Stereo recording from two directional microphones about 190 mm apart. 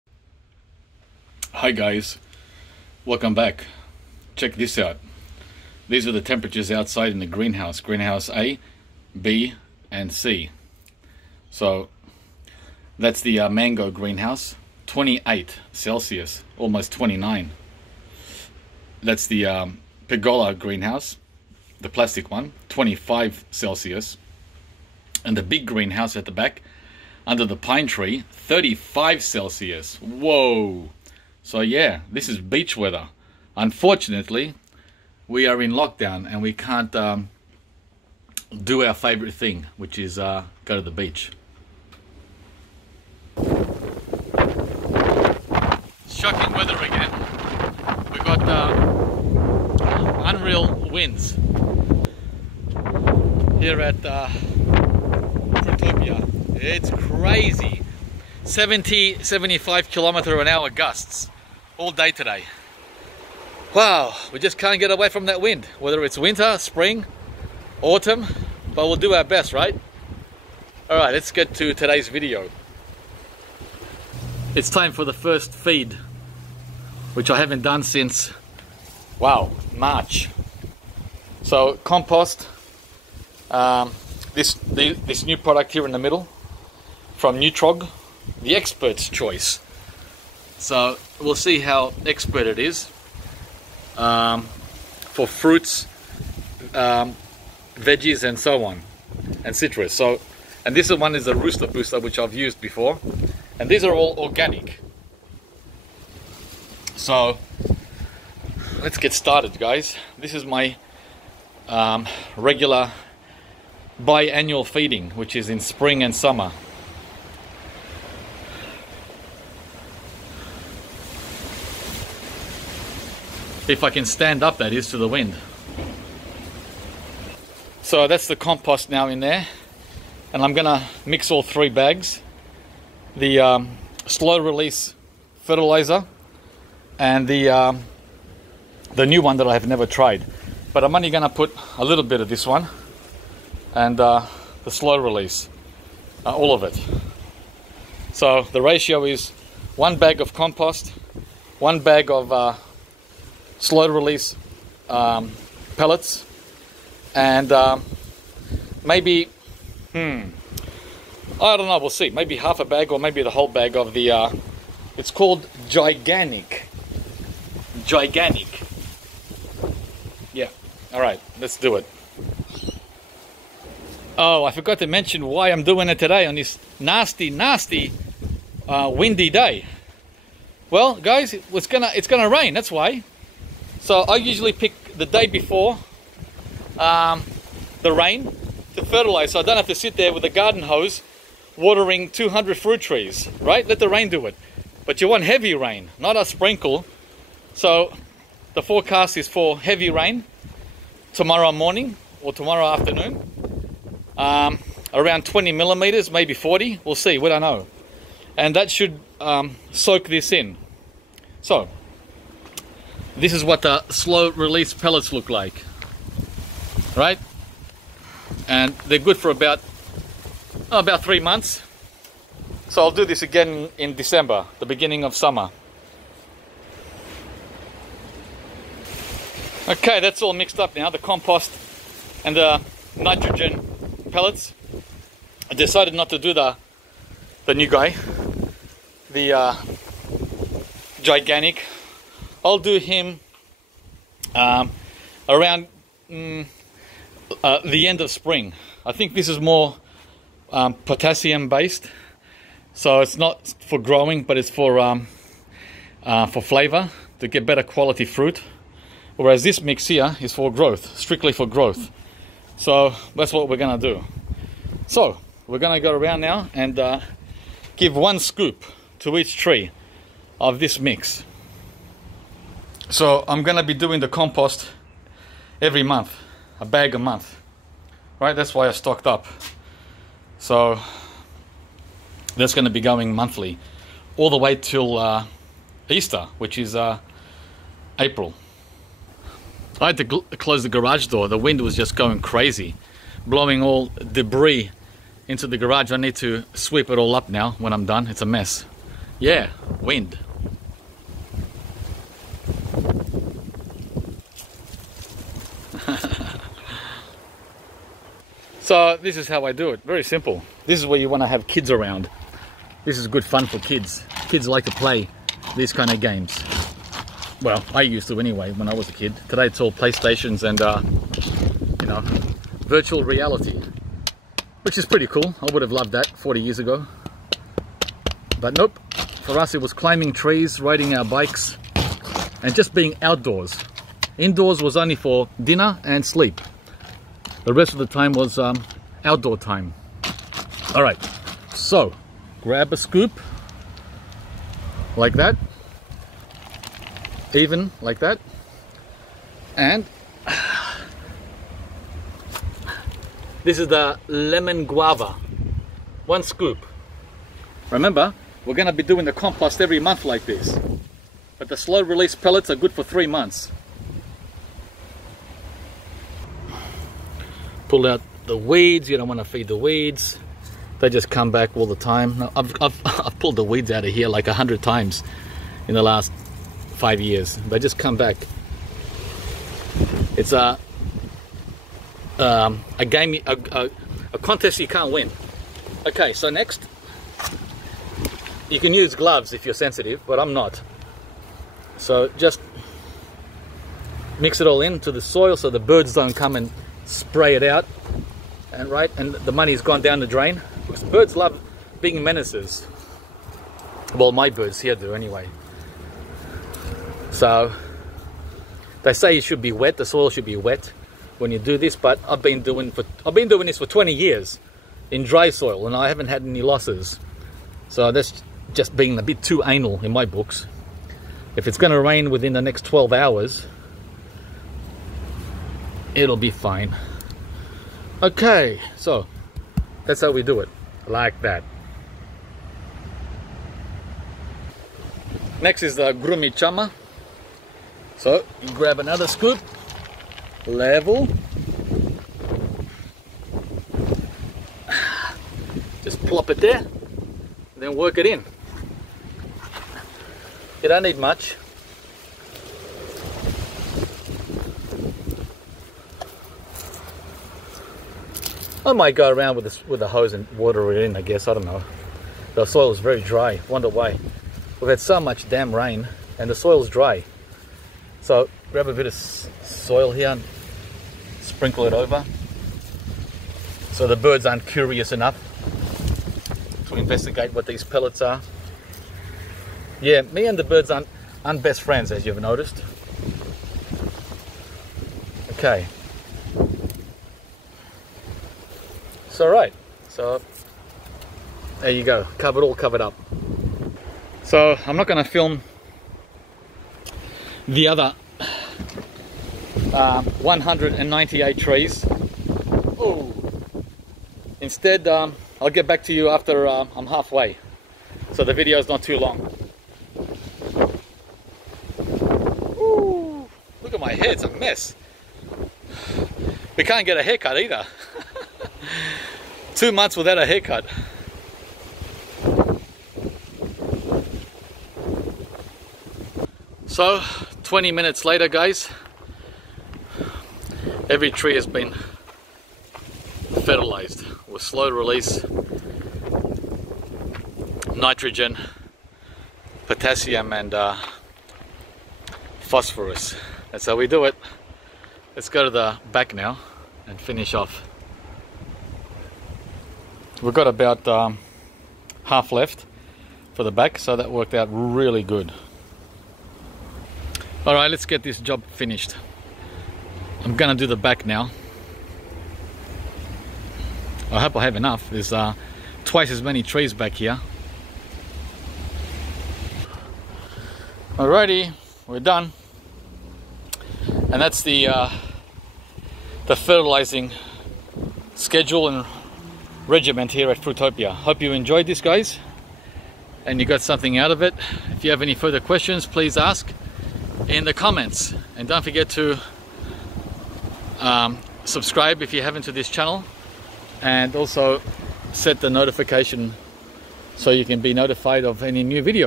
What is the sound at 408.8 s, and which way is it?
Speech, 15° right (ahead or behind).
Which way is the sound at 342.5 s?
10° right (ahead or behind).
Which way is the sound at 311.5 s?
10° right (ahead or behind).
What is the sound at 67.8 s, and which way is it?
Speech, centre (ahead or behind).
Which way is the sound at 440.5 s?
15° right (ahead or behind).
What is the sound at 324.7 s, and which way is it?
Speech, 20° right (ahead or behind).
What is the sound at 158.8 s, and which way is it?
A man's voice, centre (ahead or behind).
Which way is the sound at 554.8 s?
Centre (ahead or behind).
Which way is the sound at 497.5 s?
35° right (ahead or behind).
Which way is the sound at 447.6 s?
5° right (ahead or behind).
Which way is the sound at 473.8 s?
10° right (ahead or behind).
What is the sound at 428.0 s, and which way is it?
Speech, 15° right (ahead or behind).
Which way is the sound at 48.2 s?
Centre (ahead or behind).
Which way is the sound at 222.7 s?
5° right (ahead or behind).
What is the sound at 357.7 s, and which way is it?
Speech, 10° right (ahead or behind).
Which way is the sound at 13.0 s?
10° right (ahead or behind).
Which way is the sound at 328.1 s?
25° right (ahead or behind).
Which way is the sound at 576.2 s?
Centre (ahead or behind).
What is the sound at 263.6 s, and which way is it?
Speech, 5° right (ahead or behind).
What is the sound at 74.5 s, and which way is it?
Speech, 15° right (ahead or behind).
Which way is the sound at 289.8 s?
Centre (ahead or behind).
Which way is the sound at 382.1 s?
10° right (ahead or behind).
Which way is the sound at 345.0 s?
15° right (ahead or behind).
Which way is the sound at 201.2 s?
Centre (ahead or behind).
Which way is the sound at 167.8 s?
5° right (ahead or behind).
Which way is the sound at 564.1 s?
5° left (ahead or behind).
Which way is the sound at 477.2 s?
Centre (ahead or behind).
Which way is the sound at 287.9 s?
Centre (ahead or behind).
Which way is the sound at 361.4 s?
10° right (ahead or behind).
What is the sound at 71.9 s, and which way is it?
Speech, 5° right (ahead or behind).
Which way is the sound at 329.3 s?
15° right (ahead or behind).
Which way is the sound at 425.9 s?
15° right (ahead or behind).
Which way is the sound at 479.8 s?
5° right (ahead or behind).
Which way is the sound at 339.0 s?
15° right (ahead or behind).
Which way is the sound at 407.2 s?
15° right (ahead or behind).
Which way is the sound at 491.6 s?
15° right (ahead or behind).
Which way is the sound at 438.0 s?
15° right (ahead or behind).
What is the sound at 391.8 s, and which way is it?
Speech, 15° right (ahead or behind).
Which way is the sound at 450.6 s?
10° right (ahead or behind).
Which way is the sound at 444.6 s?
10° right (ahead or behind).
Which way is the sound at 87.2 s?
Centre (ahead or behind).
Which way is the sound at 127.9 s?
Centre (ahead or behind).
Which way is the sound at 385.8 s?
30° right (ahead or behind).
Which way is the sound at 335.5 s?
15° right (ahead or behind).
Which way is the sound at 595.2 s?
10° right (ahead or behind).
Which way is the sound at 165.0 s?
25° left (ahead or behind).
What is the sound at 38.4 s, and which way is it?
Speech, 15° right (ahead or behind).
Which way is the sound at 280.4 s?
Centre (ahead or behind).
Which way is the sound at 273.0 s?
Centre (ahead or behind).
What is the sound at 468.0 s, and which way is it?
Speech, 10° right (ahead or behind).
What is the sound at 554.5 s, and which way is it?
Speech, 15° right (ahead or behind).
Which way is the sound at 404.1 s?
15° right (ahead or behind).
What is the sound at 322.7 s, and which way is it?
Speech, 10° right (ahead or behind).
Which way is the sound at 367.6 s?
10° right (ahead or behind).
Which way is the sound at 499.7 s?
20° right (ahead or behind).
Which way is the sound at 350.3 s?
5° right (ahead or behind).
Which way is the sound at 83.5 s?
Centre (ahead or behind).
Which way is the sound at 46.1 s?
Centre (ahead or behind).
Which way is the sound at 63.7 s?
Centre (ahead or behind).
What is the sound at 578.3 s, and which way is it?
Speech, centre (ahead or behind).